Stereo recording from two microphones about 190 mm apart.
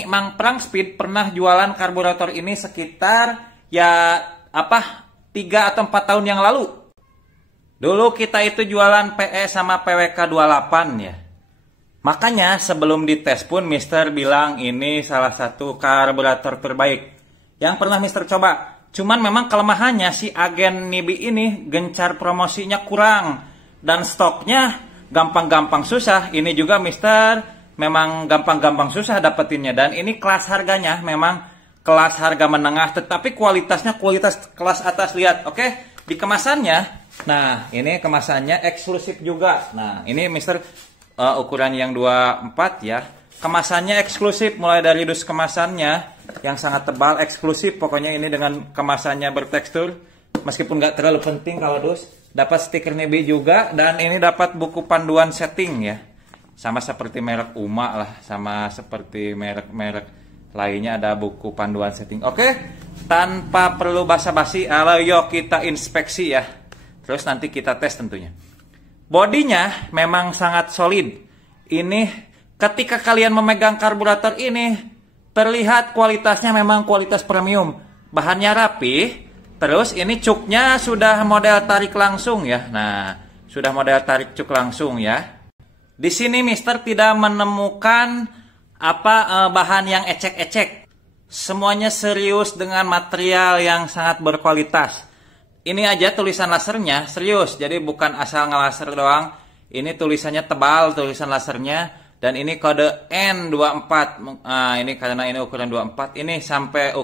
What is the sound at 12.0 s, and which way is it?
A man's voice, 15° right (ahead or behind).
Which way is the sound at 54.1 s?
5° right (ahead or behind).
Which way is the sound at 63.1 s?
Centre (ahead or behind).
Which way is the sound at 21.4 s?
10° left (ahead or behind).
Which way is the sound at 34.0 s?
25° left (ahead or behind).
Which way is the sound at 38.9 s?
25° right (ahead or behind).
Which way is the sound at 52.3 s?
65° right (ahead or behind).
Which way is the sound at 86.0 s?
Centre (ahead or behind).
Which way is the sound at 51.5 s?
40° right (ahead or behind).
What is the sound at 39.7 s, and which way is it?
Speech, 40° right (ahead or behind).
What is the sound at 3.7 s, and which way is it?
A man's voice, centre (ahead or behind).